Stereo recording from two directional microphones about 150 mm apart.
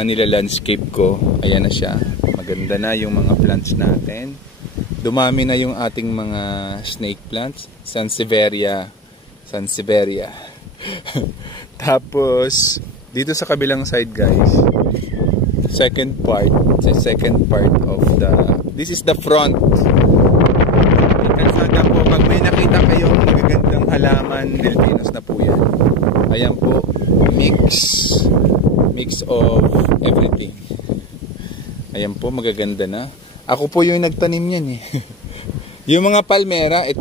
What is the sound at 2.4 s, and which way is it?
Speech, 20° left (ahead or behind).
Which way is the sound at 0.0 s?
40° left (ahead or behind).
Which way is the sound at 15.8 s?
30° left (ahead or behind).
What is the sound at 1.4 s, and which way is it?
Speech, 35° left (ahead or behind).